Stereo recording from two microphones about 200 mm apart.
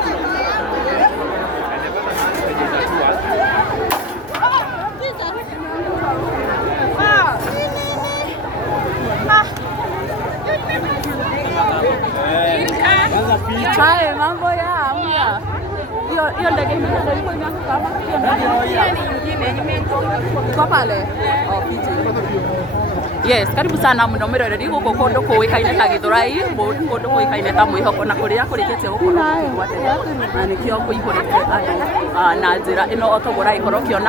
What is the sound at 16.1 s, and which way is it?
Chatter, 10° right (ahead or behind).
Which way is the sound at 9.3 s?
15° right (ahead or behind).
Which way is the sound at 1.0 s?
45° left (ahead or behind).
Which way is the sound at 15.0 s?
30° right (ahead or behind).